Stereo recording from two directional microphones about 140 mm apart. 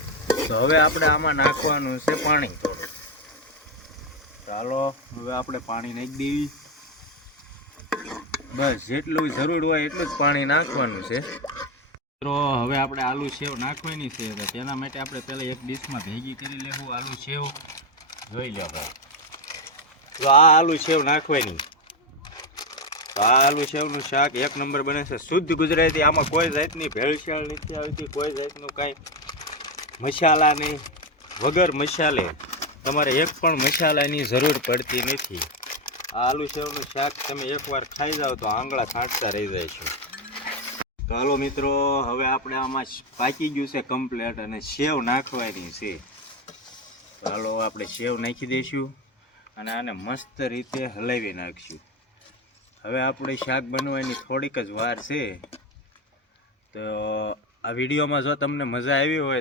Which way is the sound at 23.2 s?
70° left (ahead or behind).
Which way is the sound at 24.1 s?
75° left (ahead or behind).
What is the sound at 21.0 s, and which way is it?
Speech, 70° left (ahead or behind).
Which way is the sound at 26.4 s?
70° left (ahead or behind).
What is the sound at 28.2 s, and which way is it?
Speech, 25° left (ahead or behind).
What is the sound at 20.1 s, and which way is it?
Speech, 40° left (ahead or behind).